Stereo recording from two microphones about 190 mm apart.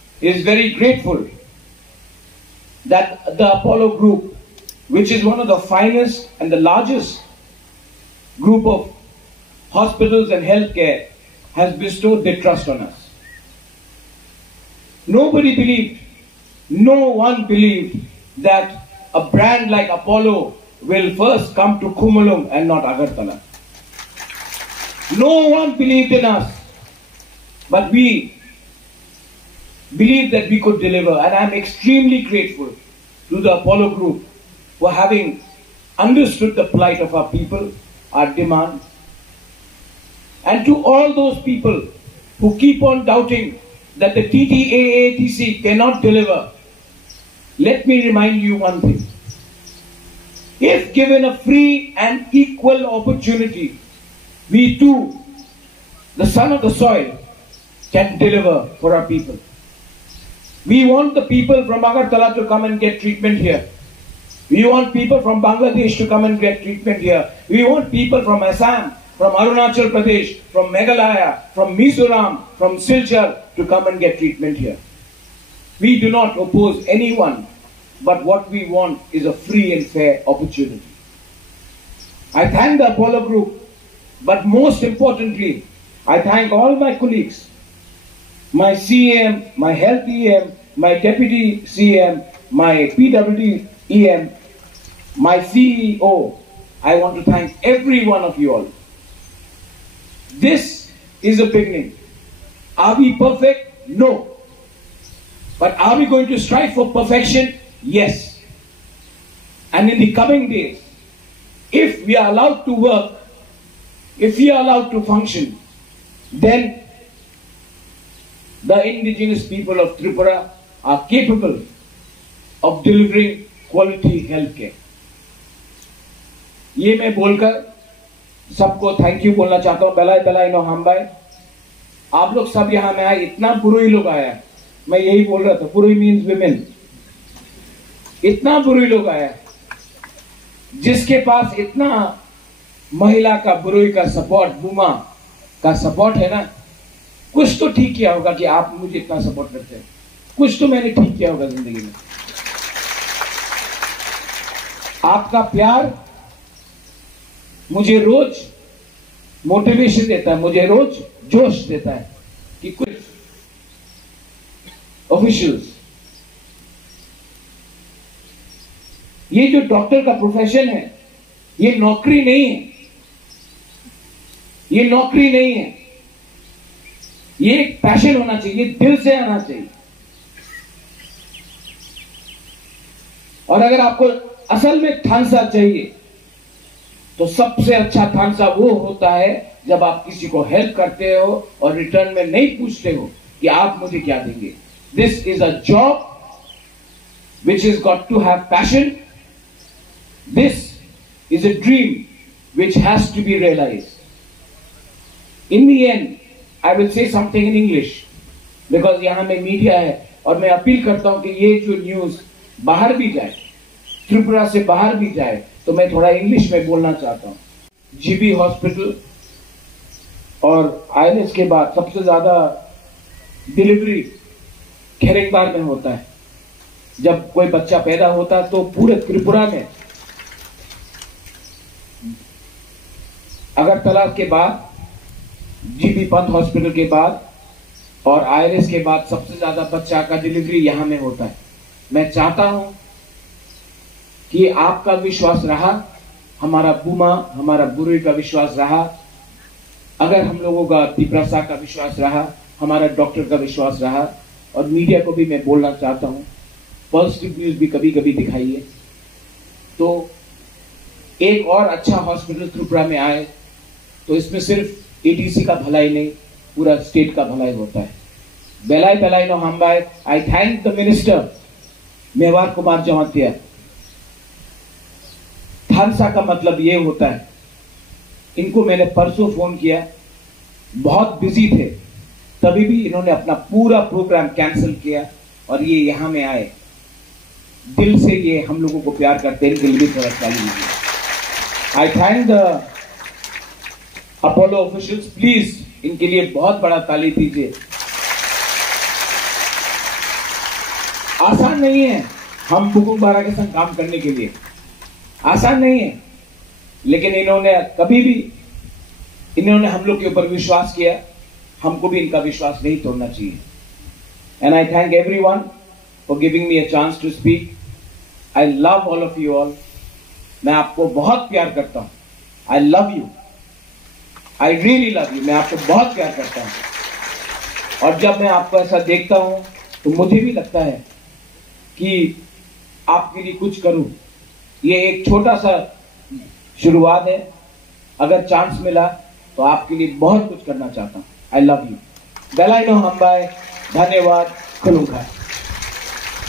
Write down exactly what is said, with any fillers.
is very grateful that the Apollo Group, which is one of the finest and the largest group of hospitals and healthcare, has bestowed their trust on us. Nobody believed, no one believed that a brand like Apollo will first come to Kumulum and not Agartala. No one believed in us, but we believed that we could deliver, and I am extremely grateful to the Apollo Group for having understood the plight of our people, our demands, and to all those people who keep on doubting that the T T A A T C cannot deliver. Let me remind you one thing. If given a free and equal opportunity, we too, the son of the soil, can deliver for our people. We want the people from Agartala to come and get treatment here. We want people from Bangladesh to come and get treatment here. We want people from Assam, from Arunachal Pradesh, from Meghalaya, from Mizoram, from Silchar to come and get treatment here. We do not oppose anyone, but what we want is a free and fair opportunity. I thank the Apollo Group, but most importantly, I thank all my colleagues, my C M, my Health E M, my Deputy C M, my P W D E M, my C E O. I want to thank every one of you all. This is a beginning. Are we perfect? No. But are we going to strive for perfection? Yes. And in the coming days, if we are allowed to work, if we are allowed to function, then the indigenous people of Tripura are capable of delivering quality healthcare. ये मैं बोलकर सबको thank you बोलना चाहता हूँ। बेलाई बेलाई no हम भाई, आप लोग सब यहाँ में आए, इतना पुरोही लोग आया, मैं यही बोल रहा था, पुरोही मीन्स विमेन, इतना पुरोही लोग आया, जिसके पास इतना महिला का पुरोही का सपोर्ट, बुमा का सपोर्ट है ना, कुछ तो ठीक किया होगा कि आप मुझे इतना सपोर्ट करते हैं, कुछ तो मैंने ठीक किया होगा जिंदगी में। आपका प्यार मुझे रोज मोटिवेशन देता है, मुझे रोज जोश देता है कि कुछ ऑफिशियल्स, ये जो डॉक्टर का प्रोफेशन है, ये नौकरी नहीं है, ये नौकरी नहीं है, ये एक पैशन होना चाहिए, दिल से आना चाहिए। और अगर आपको असल में खांसा चाहिए तो सबसे अच्छा थामसा वो होता है जब आप किसी को हेल्प करते हो और रिटर्न में नहीं पूछते हो कि आप मुझे क्या देंगे। This is a job which has got to have passion. This is a dream which has to be realized. In the end, I will say something in English because यहाँ में मीडिया है और मैं अपील करता हूँ कि ये जो न्यूज बाहर भी जाए, त्रिपुरा से बाहर भी जाए, तो मैं थोड़ा इंग्लिश में बोलना चाहता हूँ। जीबी हॉस्पिटल और आईएलएस के बाद सबसे ज्यादा डिलीवरी खेरेंगबार में होता है। जब कोई बच्चा पैदा होता है तो पूरे त्रिपुरा में अगरतला के बाद, जीबी पंत हॉस्पिटल के बाद और आईएलएस के बाद सबसे ज्यादा बच्चा का डिलीवरी यहां में होता है। मैं चाहता हूं कि आपका विश्वास रहा, हमारा बुमा हमारा बुरुई का विश्वास रहा, अगर हम लोगों का तिप्रसा का विश्वास रहा, हमारा डॉक्टर का विश्वास रहा। और मीडिया को भी मैं बोलना चाहता हूं, पॉजिटिव न्यूज भी कभी कभी दिखाइए, तो एक और अच्छा हॉस्पिटल त्रिपुरा में आए तो इसमें सिर्फ एटीसी का भलाई नहीं, पूरा स्टेट का भलाई होता है। बेलाई बेलाई no हमबाई। I thank the minister Mewar Kumar Jamatia. थानसा का मतलब ये होता है, इनको मैंने परसों फोन किया, बहुत बिजी थे, तभी भी इन्होंने अपना पूरा प्रोग्राम कैंसिल किया और ये यहां में आए। दिल से ये हम लोगों को प्यार करते हैं, इनके लिए थोड़ा ताली दीजिए। आई thank the Apollo officials, please इनके लिए बहुत बड़ा ताली दीजिए। आसान नहीं है हम बुकुंबारा के संग काम करने के लिए, आसान नहीं है, लेकिन इन्होंने कभी भी इन्होंने हम लोग के ऊपर विश्वास किया, हमको भी इनका विश्वास नहीं तोड़ना चाहिए। And I thank everyone for giving me a chance to speak. I love all of you all. मैं आपको बहुत प्यार करता हूँ। I love you. I really love you. मैं आपको बहुत प्यार करता हूँ। और जब मैं आपको ऐसा देखता हूँ तो मुझे भी लगता है कि आपके लिए कुछ करूँ। ये एक छोटा सा शुरुआत है, अगर चांस मिला तो आपके लिए बहुत कुछ करना चाहता हूँ। I love you. बेलाई नो हमबाई। धन्यवाद। खुलूंगा।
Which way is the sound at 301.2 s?
40° right (ahead or behind).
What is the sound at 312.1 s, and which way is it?
A man's voice, 35° right (ahead or behind).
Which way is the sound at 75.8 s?
40° right (ahead or behind).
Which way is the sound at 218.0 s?
35° right (ahead or behind).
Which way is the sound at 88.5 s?
40° right (ahead or behind).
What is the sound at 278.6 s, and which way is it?
Speech, 35° right (ahead or behind).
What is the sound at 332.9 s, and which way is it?
Speech, 40° right (ahead or behind).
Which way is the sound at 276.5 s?
35° right (ahead or behind).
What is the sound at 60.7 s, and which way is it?
A man's voice, 35° right (ahead or behind).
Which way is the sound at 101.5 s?
35° right (ahead or behind).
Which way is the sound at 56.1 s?
35° right (ahead or behind).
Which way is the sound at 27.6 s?
40° right (ahead or behind).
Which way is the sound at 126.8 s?
35° right (ahead or behind).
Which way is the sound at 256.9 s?
35° right (ahead or behind).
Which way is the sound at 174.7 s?
40° right (ahead or behind).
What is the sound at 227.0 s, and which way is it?
Speech, 35° right (ahead or behind).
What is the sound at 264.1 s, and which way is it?
A man's voice, 35° right (ahead or behind).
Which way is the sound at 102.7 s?
35° right (ahead or behind).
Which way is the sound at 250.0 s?
35° right (ahead or behind).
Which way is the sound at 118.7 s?
35° right (ahead or behind).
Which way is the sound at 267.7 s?
35° right (ahead or behind).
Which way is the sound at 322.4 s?
35° right (ahead or behind).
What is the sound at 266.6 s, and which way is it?
Speech, 45° right (ahead or behind).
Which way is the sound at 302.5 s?
40° right (ahead or behind).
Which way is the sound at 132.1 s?
35° right (ahead or behind).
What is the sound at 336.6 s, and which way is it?
Speech, 35° right (ahead or behind).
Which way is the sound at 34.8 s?
40° right (ahead or behind).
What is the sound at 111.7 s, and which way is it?
A man's voice, 40° right (ahead or behind).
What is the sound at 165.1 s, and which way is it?
A man's voice, 40° right (ahead or behind).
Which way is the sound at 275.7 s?
35° right (ahead or behind).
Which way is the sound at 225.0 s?
35° right (ahead or behind).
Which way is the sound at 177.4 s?
40° right (ahead or behind).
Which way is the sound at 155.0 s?
35° right (ahead or behind).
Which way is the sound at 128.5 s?
35° right (ahead or behind).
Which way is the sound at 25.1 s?
40° right (ahead or behind).